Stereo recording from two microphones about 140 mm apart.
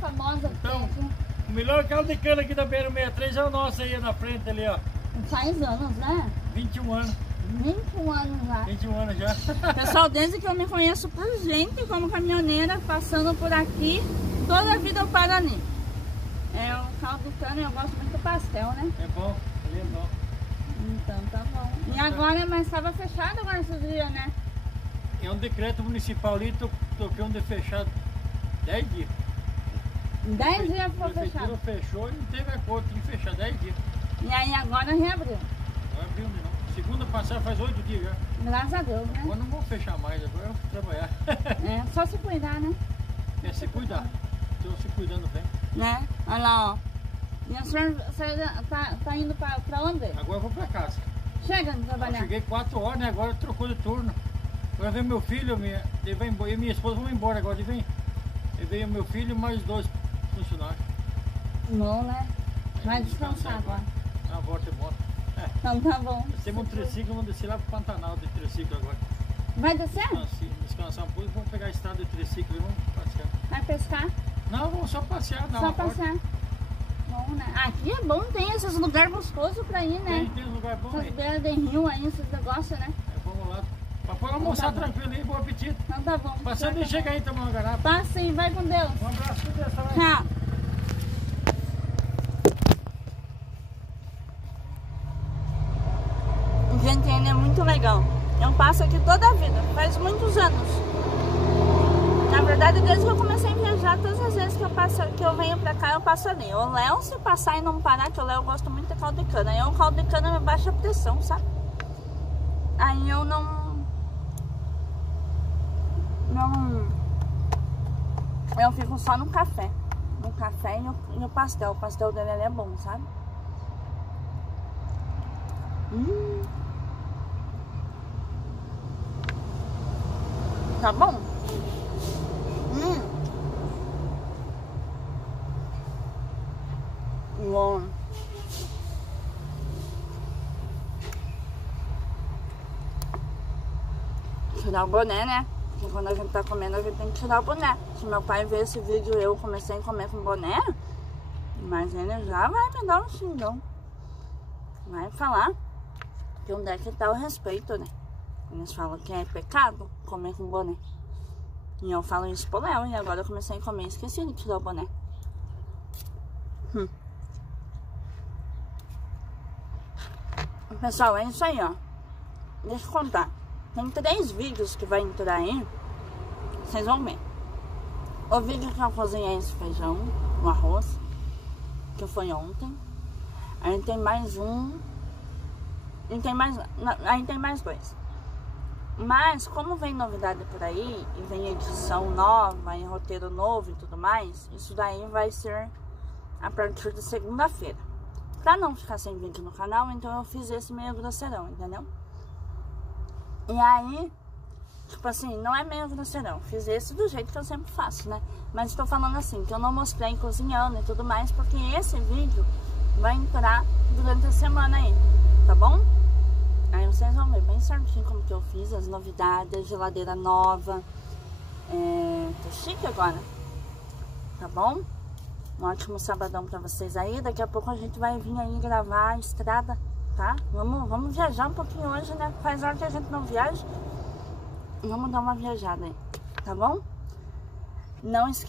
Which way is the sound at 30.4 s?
15° right (ahead or behind).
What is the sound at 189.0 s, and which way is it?
Speech, 10° right (ahead or behind).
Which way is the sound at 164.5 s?
15° right (ahead or behind).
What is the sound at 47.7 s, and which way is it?
Speech, 20° right (ahead or behind).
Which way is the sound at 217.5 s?
5° right (ahead or behind).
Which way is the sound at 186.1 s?
5° right (ahead or behind).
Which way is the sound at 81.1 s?
20° right (ahead or behind).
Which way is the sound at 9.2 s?
5° right (ahead or behind).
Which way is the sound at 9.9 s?
25° right (ahead or behind).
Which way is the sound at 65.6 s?
20° right (ahead or behind).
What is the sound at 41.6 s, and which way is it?
Speech, 15° right (ahead or behind).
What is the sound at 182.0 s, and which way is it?
Speech, 5° right (ahead or behind).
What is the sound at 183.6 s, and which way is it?
Speech, 5° right (ahead or behind).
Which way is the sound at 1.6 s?
10° right (ahead or behind).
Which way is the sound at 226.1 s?
20° right (ahead or behind).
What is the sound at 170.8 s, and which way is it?
Speech, centre (ahead or behind).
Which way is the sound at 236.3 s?
Centre (ahead or behind).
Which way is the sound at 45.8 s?
25° right (ahead or behind).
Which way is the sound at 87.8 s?
15° right (ahead or behind).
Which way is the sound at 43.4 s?
Centre (ahead or behind).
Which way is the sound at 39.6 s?
Centre (ahead or behind).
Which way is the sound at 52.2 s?
Centre (ahead or behind).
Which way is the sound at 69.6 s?
20° right (ahead or behind).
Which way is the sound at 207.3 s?
Centre (ahead or behind).